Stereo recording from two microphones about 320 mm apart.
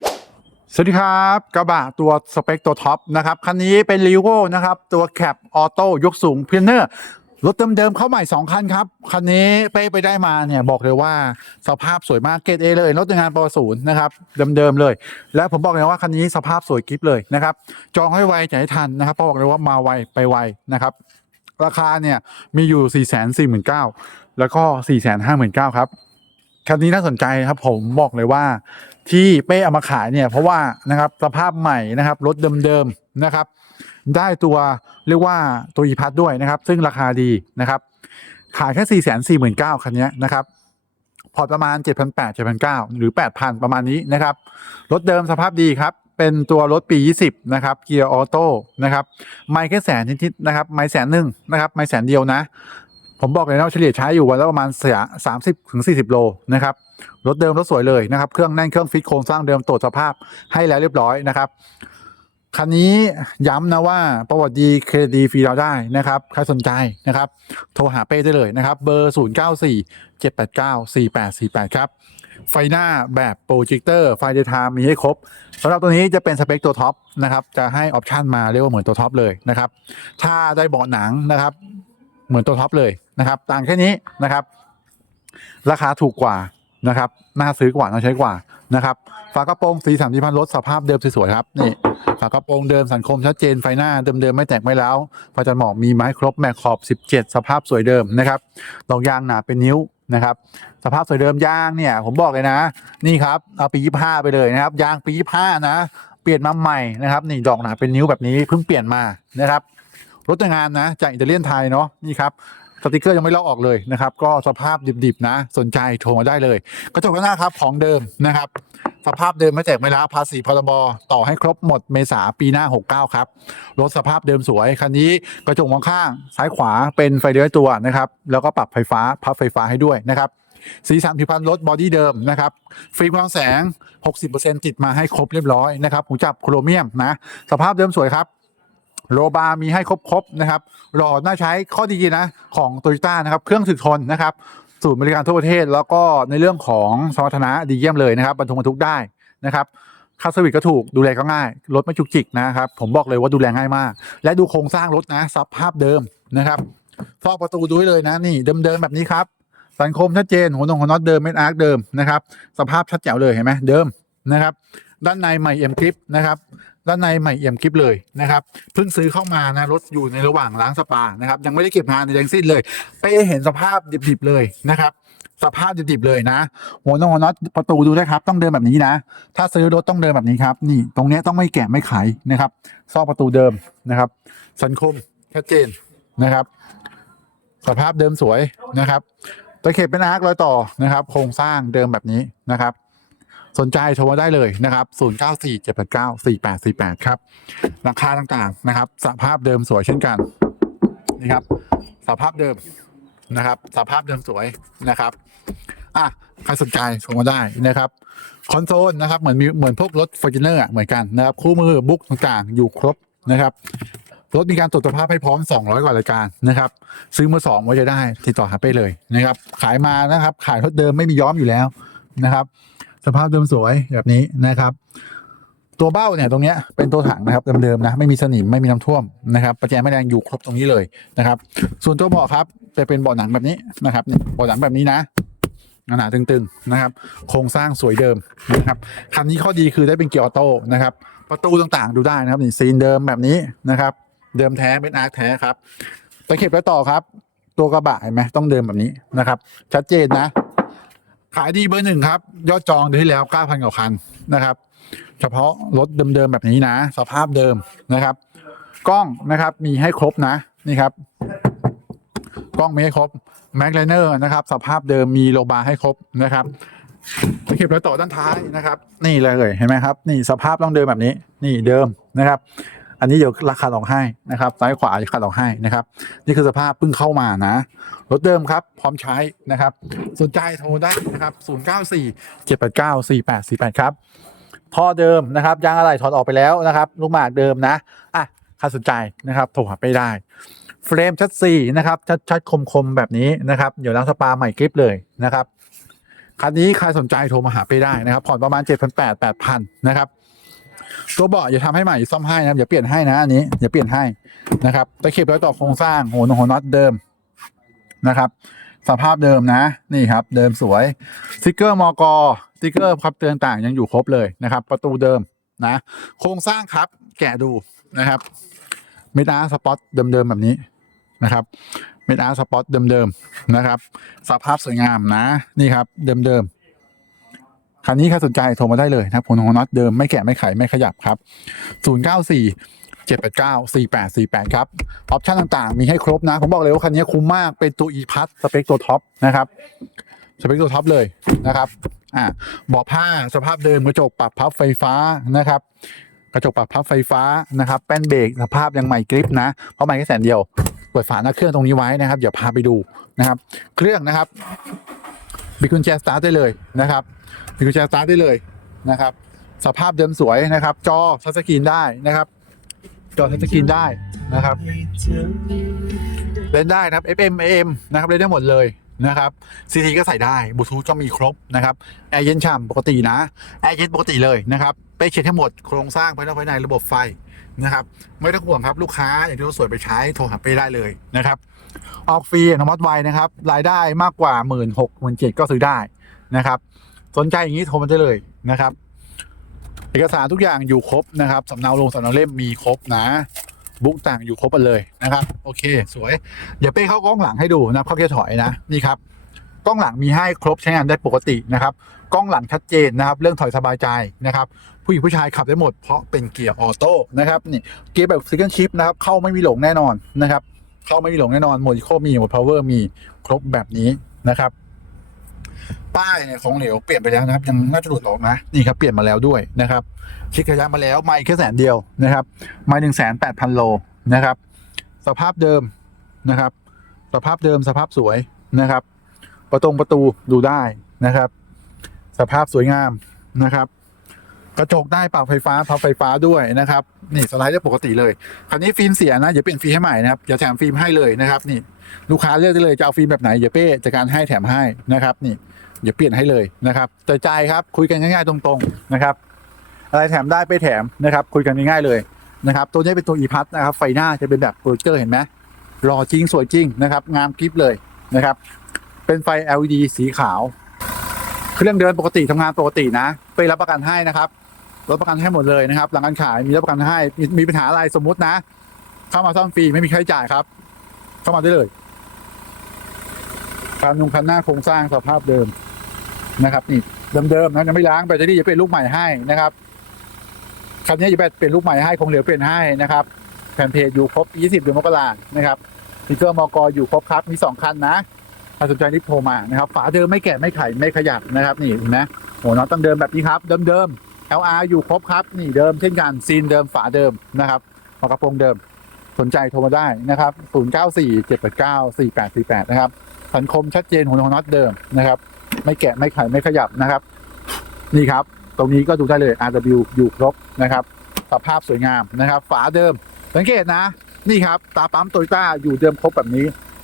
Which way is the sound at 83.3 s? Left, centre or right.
Centre.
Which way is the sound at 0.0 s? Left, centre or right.
Centre.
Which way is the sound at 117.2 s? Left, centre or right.
Centre.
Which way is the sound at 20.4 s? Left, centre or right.
Centre.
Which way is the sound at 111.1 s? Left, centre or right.
Centre.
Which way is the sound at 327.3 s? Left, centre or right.
Centre.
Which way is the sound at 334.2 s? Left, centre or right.
Centre.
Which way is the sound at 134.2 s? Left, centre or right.
Centre.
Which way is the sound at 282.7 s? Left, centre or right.
Centre.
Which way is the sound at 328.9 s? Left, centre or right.
Centre.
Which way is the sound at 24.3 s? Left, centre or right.
Centre.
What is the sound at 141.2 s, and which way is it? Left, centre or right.
Speech, centre.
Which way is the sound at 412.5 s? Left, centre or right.
Centre.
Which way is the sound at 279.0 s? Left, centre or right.
Left.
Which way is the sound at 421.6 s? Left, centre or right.
Centre.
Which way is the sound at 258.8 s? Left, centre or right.
Centre.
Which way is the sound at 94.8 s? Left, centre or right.
Centre.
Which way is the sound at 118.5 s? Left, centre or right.
Centre.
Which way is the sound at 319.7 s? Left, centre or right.
Centre.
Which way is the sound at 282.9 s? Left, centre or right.
Centre.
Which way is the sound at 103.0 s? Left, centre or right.
Centre.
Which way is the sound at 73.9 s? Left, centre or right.
Centre.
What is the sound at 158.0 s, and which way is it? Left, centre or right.
A man's voice, centre.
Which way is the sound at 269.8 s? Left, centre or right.
Centre.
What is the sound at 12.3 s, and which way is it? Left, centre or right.
Speech, centre.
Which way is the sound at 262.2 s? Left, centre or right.
Centre.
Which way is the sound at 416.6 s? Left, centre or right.
Left.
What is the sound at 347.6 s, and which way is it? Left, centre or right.
Speech, centre.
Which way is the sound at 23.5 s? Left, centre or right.
Centre.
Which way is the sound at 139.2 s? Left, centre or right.
Centre.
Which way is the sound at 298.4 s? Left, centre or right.
Centre.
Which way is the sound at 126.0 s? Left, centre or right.
Centre.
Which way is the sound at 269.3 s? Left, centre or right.
Centre.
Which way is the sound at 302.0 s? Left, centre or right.
Centre.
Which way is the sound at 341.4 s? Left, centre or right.
Centre.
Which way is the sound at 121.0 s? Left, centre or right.
Centre.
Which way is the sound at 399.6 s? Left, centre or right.
Centre.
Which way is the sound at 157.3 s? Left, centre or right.
Centre.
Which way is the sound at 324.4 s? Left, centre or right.
Centre.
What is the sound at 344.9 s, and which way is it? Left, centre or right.
Speech, centre.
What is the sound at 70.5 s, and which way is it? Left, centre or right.
Speech, centre.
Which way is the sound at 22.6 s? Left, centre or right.
Centre.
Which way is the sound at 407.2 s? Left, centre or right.
Centre.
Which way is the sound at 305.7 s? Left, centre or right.
Centre.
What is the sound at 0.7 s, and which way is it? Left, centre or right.
Speech, centre.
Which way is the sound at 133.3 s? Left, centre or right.
Centre.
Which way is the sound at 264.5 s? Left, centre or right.
Centre.